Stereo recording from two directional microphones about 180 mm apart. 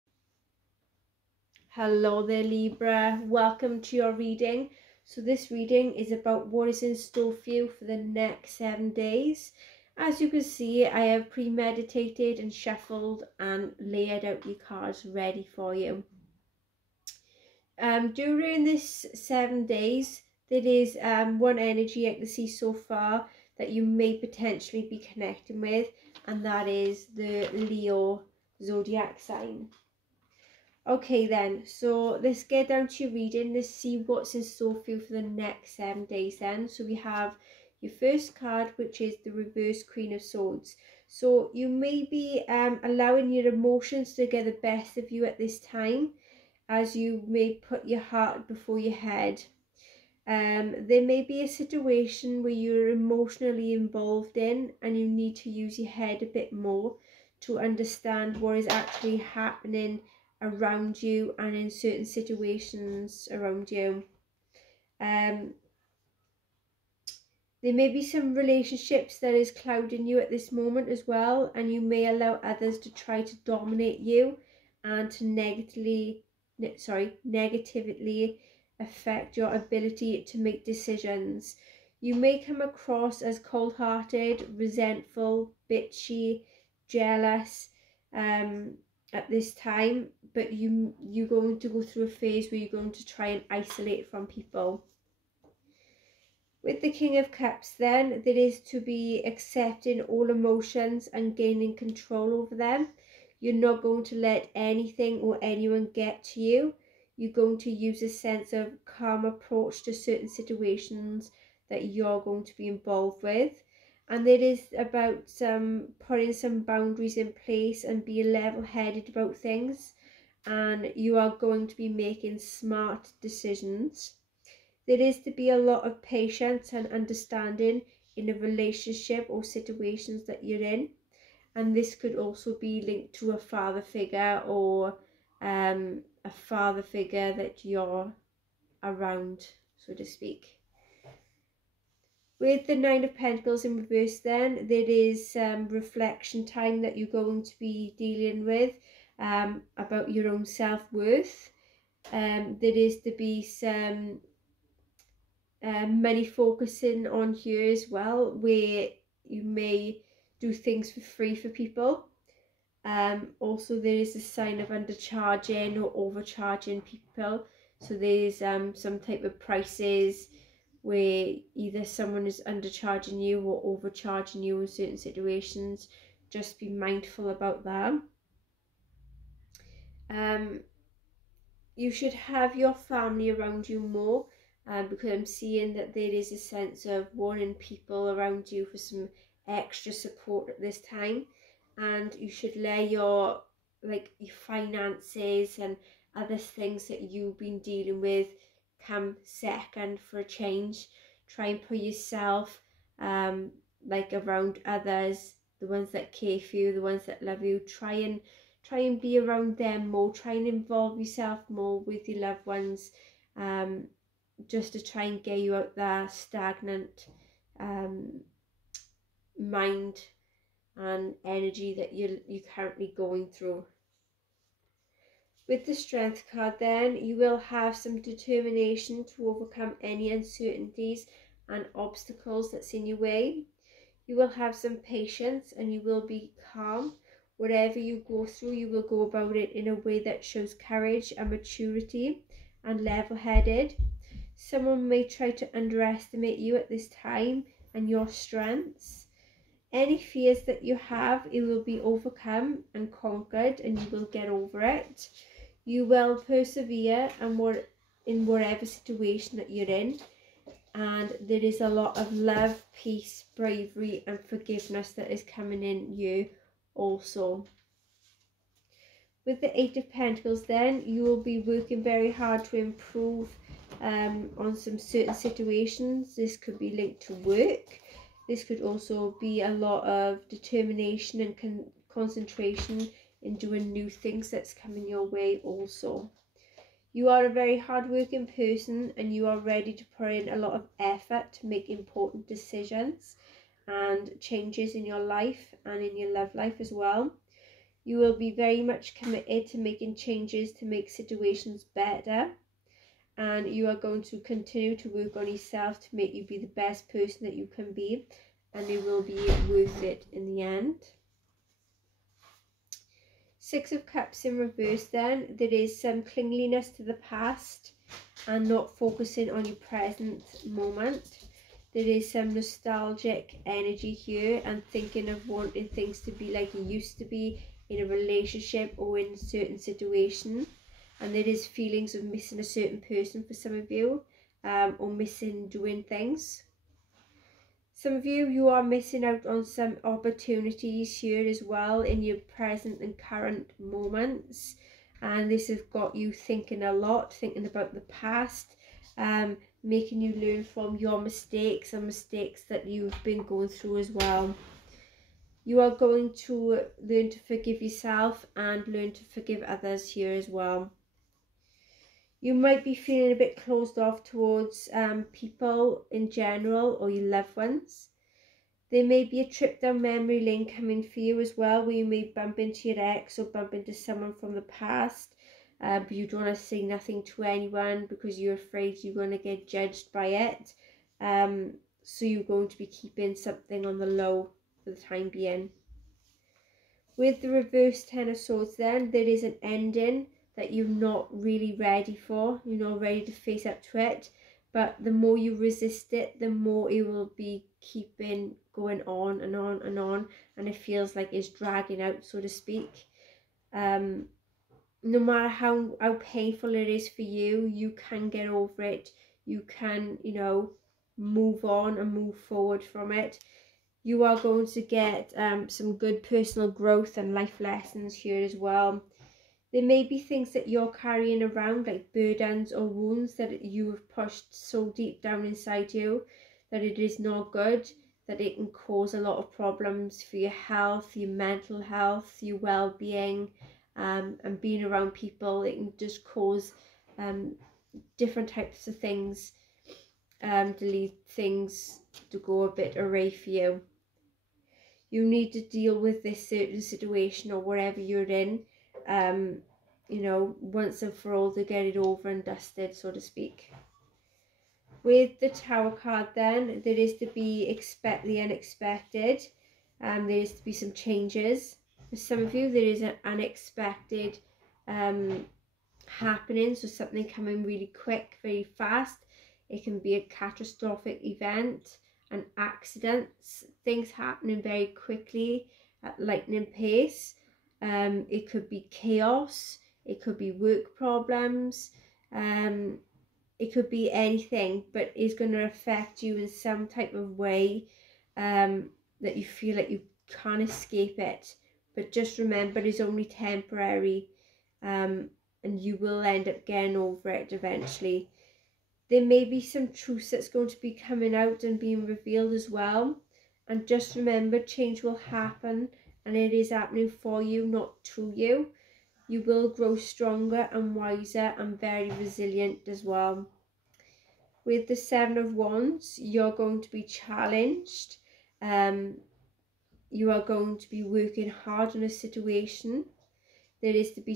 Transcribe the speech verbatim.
Hello there, Libra. Welcome to your reading. So this reading is about what is in store for you for the next seven days. As you can see, I have premeditated and shuffled and layered out your cards ready for you. Um, during this seven days, there is um, one energy I can see so far that you may potentially be connecting with, and that is the Leo zodiac sign. Okay then, so let's get down to your reading. Let's see what's in store for you for the next seven days then. So we have your first card, which is the reverse Queen of Swords. So you may be um, allowing your emotions to get the best of you at this time, as you may put your heart before your head. Um, there may be a situation where you're emotionally involved in and you need to use your head a bit more to understand what is actually happening around you and in certain situations around you. Um, there may be some relationships that is clouding you at this moment as well, and you may allow others to try to dominate you and to negatively, sorry, negatively affect your ability to make decisions. You may come across as cold-hearted, resentful, bitchy, jealous, um, at this time, but you you're going to go through a phase where you're going to try and isolate from people. With the King of Cups then, there is to be accepting all emotions and gaining control over them. You're not going to let anything or anyone get to you. You're going to use a sense of calm approach to certain situations that you're going to be involved with. And it is about um, putting some boundaries in place and being level-headed about things. And you are going to be making smart decisions. There is to be a lot of patience and understanding in a relationship or situations that you're in. And this could also be linked to a father figure or um, a father figure that you're around, so to speak. With the Nine of Pentacles in reverse then, there is um, reflection time that you're going to be dealing with um, about your own self-worth. Um, there is to be some um, money focusing on here as well, where you may do things for free for people. Um, also, there is a sign of undercharging or overcharging people. So there's um, some type of prices where either someone is undercharging you or overcharging you in certain situations. Just be mindful about that. Um, you should have your family around you more, um, because I'm seeing that there is a sense of wanting people around you for some extra support at this time. And you should lay your, like, your finances and other things that you've been dealing with come second for a change. Try and put yourself um like around others, the ones that care for you, the ones that love you. Try and try and be around them more. Try and involve yourself more with your loved ones, um just to try and get you out that stagnant um mind and energy that you're, you're currently going through. With the Strength card then, you will have some determination to overcome any uncertainties and obstacles that's in your way. You will have some patience and you will be calm. Whatever you go through, you will go about it in a way that shows courage and maturity and level-headed. Someone may try to underestimate you at this time and your strengths. Any fears that you have, it will be overcome and conquered, and you will get over it. You will persevere and what in whatever situation that you're in, and there is a lot of love, peace, bravery and forgiveness that is coming in you also. With the Eight of Pentacles then, you will be working very hard to improve um, on some certain situations. This could be linked to work. This could also be a lot of determination and con concentration in doing new things that's coming your way also. You are a very hard-working person and you are ready to put in a lot of effort to make important decisions and changes in your life and in your love life as well. You will be very much committed to making changes to make situations better, and you are going to continue to work on yourself to make you be the best person that you can be, and it will be worth it in the end. Six of Cups in reverse then, there is some clinginess to the past and not focusing on your present moment. There is some nostalgic energy here and thinking of wanting things to be like it used to be in a relationship or in a certain situation, and there is feelings of missing a certain person for some of you, um, or missing doing things. Some of you, you are missing out on some opportunities here as well in your present and current moments, and this has got you thinking a lot, thinking about the past, um, making you learn from your mistakes and mistakes that you've been going through as well. You are going to learn to forgive yourself and learn to forgive others here as well. You might be feeling a bit closed off towards um, people in general or your loved ones. There may be a trip down memory lane coming for you as well, where you may bump into your ex or bump into someone from the past, uh, but you don't want to say nothing to anyone because you're afraid you're going to get judged by it. Um, so you're going to be keeping something on the low for the time being. With the reverse Ten of Swords then, there is an ending that you're not really ready for. You're not ready to face up to it, but the more you resist it, the more it will be keeping going on and on and on, and it feels like it's dragging out, so to speak. Um, no matter how, how painful it is for you, you can get over it. You can, you know, move on and move forward from it. You are going to get um, some good personal growth and life lessons here as well. There may be things that you're carrying around, like burdens or wounds that you have pushed so deep down inside you that it is not good, that it can cause a lot of problems for your health, your mental health, your well-being, um, and being around people. It can just cause um, different types of things um, to lead things to go a bit awry for you. You need to deal with this certain situation or whatever you're in, um, you know, once and for all, to get it over and dusted, so to speak. With the Tower card then, there is to be expect the unexpected, and um, there is to be some changes. For some of you, there is an unexpected um, happening, so something coming really quick, very fast. It can be a catastrophic event, and accidents, things happening very quickly at lightning pace. Um, it could be chaos, it could be work problems, um, it could be anything, but it's going to affect you in some type of way um, that you feel like you can't escape it. But just remember, it's only temporary, um, and you will end up getting over it eventually. There may be some truth that's going to be coming out and being revealed as well. And just remember, change will happen, and it is happening for you, not to you. You will grow stronger and wiser and very resilient as well. With the Seven of Wands, you're going to be challenged. Um, you are going to be working hard on a situation. There is to be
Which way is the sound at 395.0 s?
30° right (ahead or behind).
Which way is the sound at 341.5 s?
20° right (ahead or behind).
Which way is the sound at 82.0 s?
20° right (ahead or behind).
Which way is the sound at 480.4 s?
20° right (ahead or behind).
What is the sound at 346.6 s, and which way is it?
Speech, 20° right (ahead or behind).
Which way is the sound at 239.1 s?
20° right (ahead or behind).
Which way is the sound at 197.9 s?
15° right (ahead or behind).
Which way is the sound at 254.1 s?
20° right (ahead or behind).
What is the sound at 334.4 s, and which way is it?
Speech, 20° right (ahead or behind).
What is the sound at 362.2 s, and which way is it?
Speech, 20° right (ahead or behind).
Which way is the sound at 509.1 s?
20° right (ahead or behind).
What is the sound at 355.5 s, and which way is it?
Speech, 20° right (ahead or behind).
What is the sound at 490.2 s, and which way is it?
Speech, 20° right (ahead or behind).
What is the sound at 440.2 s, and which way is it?
Speech, 20° right (ahead or behind).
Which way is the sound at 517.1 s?
20° right (ahead or behind).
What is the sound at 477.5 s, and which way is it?
Speech, 20° right (ahead or behind).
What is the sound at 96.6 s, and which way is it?
A woman's voice, 15° right (ahead or behind).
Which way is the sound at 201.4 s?
15° right (ahead or behind).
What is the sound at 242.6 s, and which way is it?
Speech, 20° right (ahead or behind).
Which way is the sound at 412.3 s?
45° right (ahead or behind).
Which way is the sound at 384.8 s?
25° right (ahead or behind).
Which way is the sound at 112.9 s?
25° right (ahead or behind).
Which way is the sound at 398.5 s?
25° right (ahead or behind).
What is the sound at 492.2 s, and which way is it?
Speech, 25° right (ahead or behind).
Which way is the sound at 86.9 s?
20° right (ahead or behind).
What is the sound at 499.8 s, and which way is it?
Speech, 15° right (ahead or behind).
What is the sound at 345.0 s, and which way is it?
Speech, 20° right (ahead or behind).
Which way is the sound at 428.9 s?
25° right (ahead or behind).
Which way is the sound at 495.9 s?
20° right (ahead or behind).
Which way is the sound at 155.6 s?
15° right (ahead or behind).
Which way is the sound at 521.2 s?
20° right (ahead or behind).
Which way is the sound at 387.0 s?
20° right (ahead or behind).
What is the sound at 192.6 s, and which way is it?
Speech, 20° right (ahead or behind).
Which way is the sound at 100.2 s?
25° right (ahead or behind).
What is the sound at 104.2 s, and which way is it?
A woman's voice, 20° right (ahead or behind).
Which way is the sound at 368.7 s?
15° right (ahead or behind).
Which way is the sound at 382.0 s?
25° right (ahead or behind).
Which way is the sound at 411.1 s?
25° right (ahead or behind).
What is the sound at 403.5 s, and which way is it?
Speech, 20° right (ahead or behind).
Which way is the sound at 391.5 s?
25° right (ahead or behind).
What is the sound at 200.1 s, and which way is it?
Speech, 20° right (ahead or behind).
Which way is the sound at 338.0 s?
20° right (ahead or behind).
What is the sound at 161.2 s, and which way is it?
Speech, 25° right (ahead or behind).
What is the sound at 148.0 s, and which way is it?
Speech, 15° right (ahead or behind).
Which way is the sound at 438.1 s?
20° right (ahead or behind).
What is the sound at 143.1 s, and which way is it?
Speech, 20° right (ahead or behind).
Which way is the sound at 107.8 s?
25° right (ahead or behind).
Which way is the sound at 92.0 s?
35° right (ahead or behind).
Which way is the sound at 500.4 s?
20° right (ahead or behind).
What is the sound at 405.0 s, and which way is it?
Speech, 15° right (ahead or behind).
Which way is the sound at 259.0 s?
20° right (ahead or behind).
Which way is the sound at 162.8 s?
20° right (ahead or behind).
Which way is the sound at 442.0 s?
20° right (ahead or behind).